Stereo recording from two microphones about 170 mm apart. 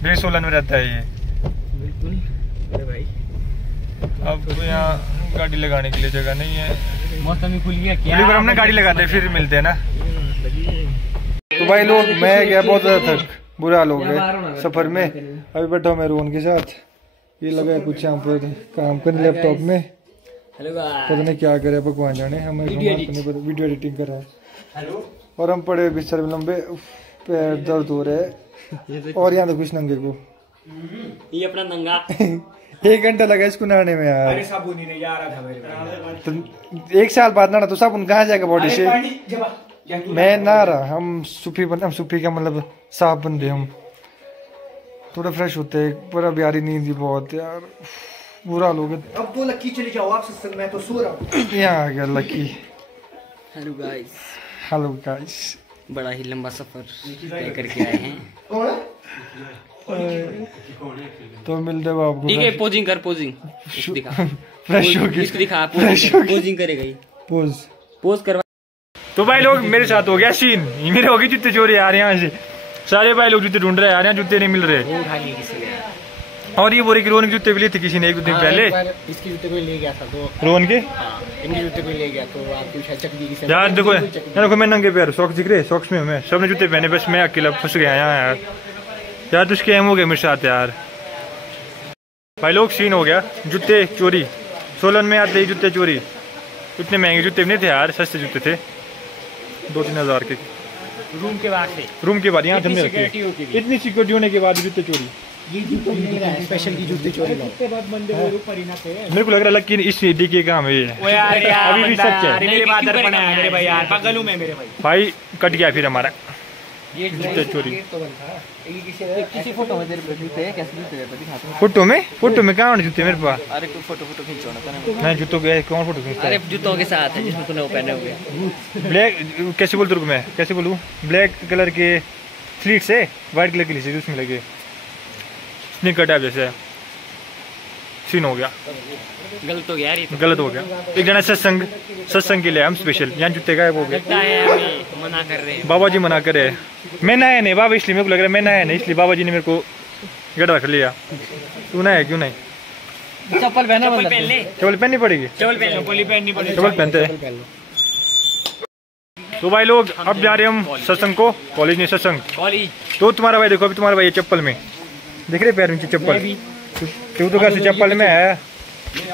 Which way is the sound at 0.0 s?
25° right (ahead or behind).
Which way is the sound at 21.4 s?
90° right.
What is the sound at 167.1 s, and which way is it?
Speech, 5° right (ahead or behind).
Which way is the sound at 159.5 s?
10° right (ahead or behind).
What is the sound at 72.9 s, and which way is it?
Speech, 30° right (ahead or behind).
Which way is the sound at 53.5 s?
25° right (ahead or behind).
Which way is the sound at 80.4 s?
30° right (ahead or behind).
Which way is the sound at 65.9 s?
20° right (ahead or behind).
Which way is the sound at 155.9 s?
50° right (ahead or behind).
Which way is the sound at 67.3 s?
80° right.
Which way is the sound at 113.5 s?
40° right (ahead or behind).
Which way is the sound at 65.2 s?
30° right (ahead or behind).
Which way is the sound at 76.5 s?
15° right (ahead or behind).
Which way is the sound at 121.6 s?
20° right (ahead or behind).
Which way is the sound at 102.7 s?
40° left (ahead or behind).